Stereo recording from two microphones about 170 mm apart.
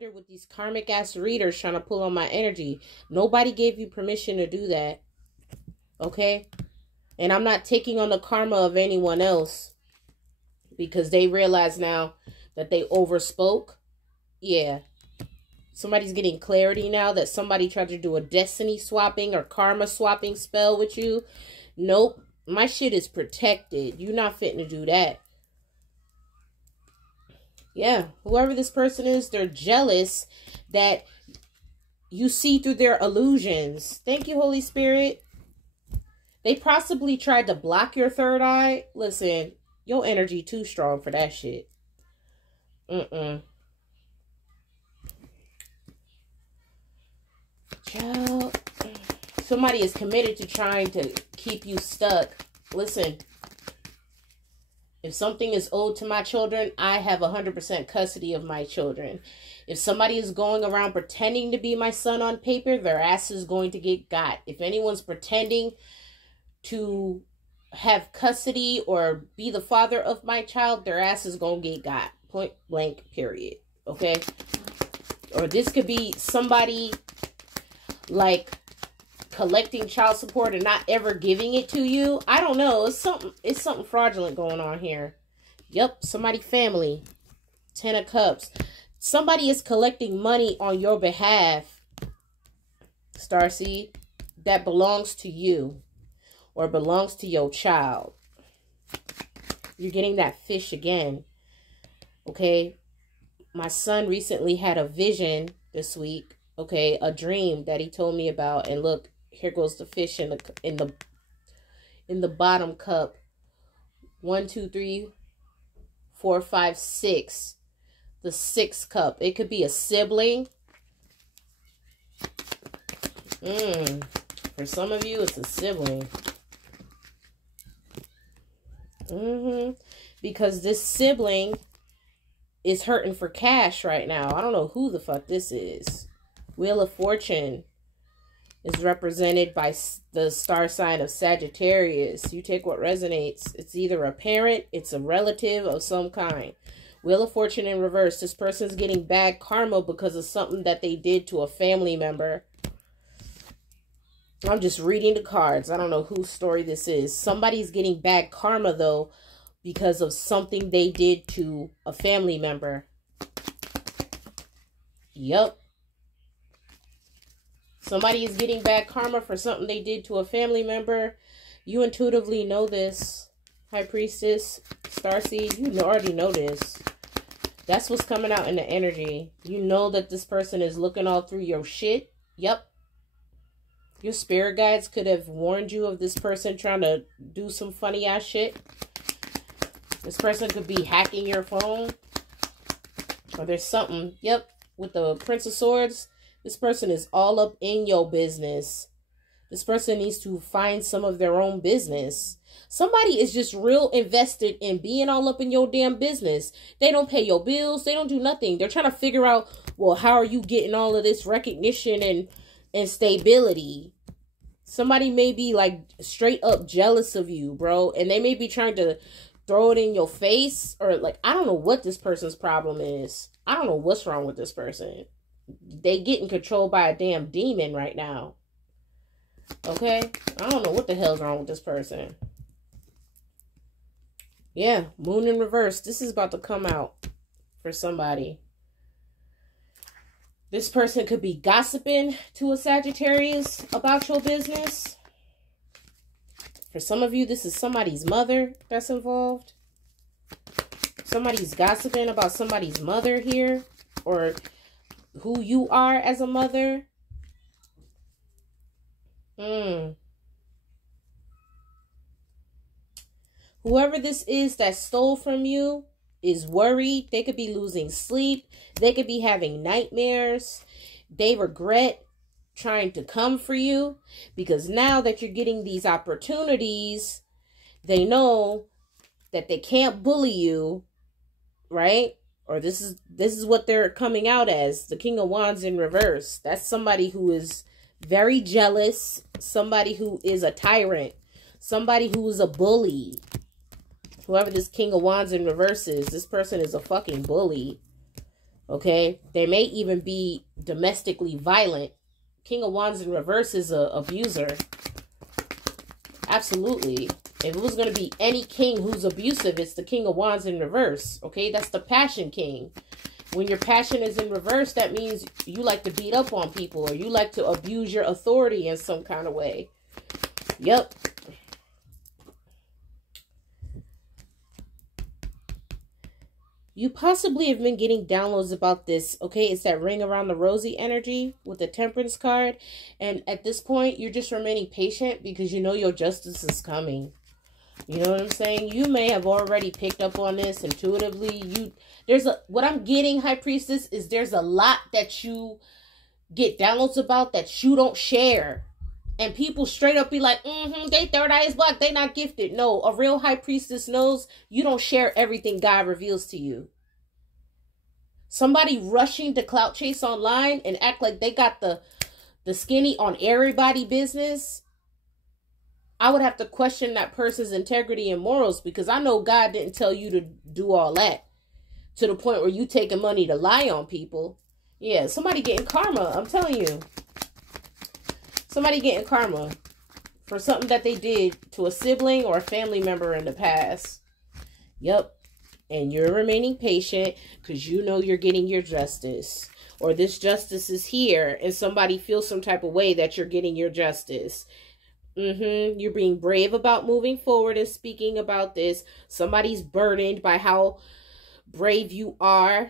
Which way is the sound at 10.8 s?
30° right (ahead or behind).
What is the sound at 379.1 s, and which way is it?
Speech, 35° right (ahead or behind).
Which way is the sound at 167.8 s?
20° right (ahead or behind).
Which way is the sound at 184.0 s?
30° right (ahead or behind).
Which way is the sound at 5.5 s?
55° right (ahead or behind).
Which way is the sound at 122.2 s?
25° right (ahead or behind).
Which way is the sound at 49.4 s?
35° right (ahead or behind).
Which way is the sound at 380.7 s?
35° right (ahead or behind).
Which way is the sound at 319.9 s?
20° right (ahead or behind).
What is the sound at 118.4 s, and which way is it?
Speech, 30° right (ahead or behind).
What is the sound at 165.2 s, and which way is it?
Speech, 30° right (ahead or behind).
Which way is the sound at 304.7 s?
20° right (ahead or behind).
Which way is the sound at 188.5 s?
20° right (ahead or behind).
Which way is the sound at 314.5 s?
30° right (ahead or behind).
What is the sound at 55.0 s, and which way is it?
Speech, 30° right (ahead or behind).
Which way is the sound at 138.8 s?
30° right (ahead or behind).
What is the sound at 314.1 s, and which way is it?
Speech, 20° right (ahead or behind).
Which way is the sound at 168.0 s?
35° right (ahead or behind).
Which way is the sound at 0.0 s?
30° right (ahead or behind).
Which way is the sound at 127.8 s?
45° right (ahead or behind).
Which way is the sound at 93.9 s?
35° right (ahead or behind).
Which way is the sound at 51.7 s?
35° right (ahead or behind).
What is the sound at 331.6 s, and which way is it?
Speech, 30° right (ahead or behind).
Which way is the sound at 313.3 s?
25° right (ahead or behind).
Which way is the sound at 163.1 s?
20° right (ahead or behind).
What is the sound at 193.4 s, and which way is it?
Speech, 35° right (ahead or behind).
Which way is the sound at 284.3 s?
30° right (ahead or behind).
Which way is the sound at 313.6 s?
35° right (ahead or behind).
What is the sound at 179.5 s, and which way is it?
Speech, 35° right (ahead or behind).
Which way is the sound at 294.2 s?
30° right (ahead or behind).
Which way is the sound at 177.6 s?
30° right (ahead or behind).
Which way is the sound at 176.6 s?
20° right (ahead or behind).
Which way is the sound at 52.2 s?
20° right (ahead or behind).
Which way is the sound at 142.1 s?
30° right (ahead or behind).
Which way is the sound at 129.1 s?
30° right (ahead or behind).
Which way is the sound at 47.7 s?
20° right (ahead or behind).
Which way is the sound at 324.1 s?
45° right (ahead or behind).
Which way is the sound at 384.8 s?
35° right (ahead or behind).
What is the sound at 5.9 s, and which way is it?
A woman's voice, 30° right (ahead or behind).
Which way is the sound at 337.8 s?
20° right (ahead or behind).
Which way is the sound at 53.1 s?
20° right (ahead or behind).